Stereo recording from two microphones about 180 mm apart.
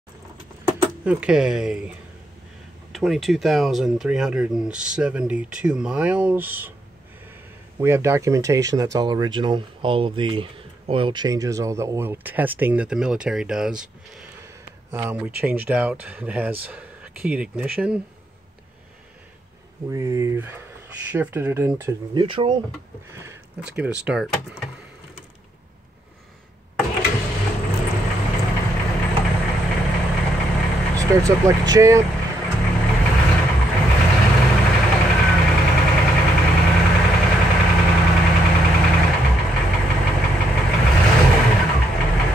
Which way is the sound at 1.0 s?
5° right (ahead or behind).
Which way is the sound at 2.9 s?
Centre (ahead or behind).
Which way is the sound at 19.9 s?
15° right (ahead or behind).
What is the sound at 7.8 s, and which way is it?
Speech, 15° right (ahead or behind).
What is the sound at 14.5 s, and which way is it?
Speech, 15° right (ahead or behind).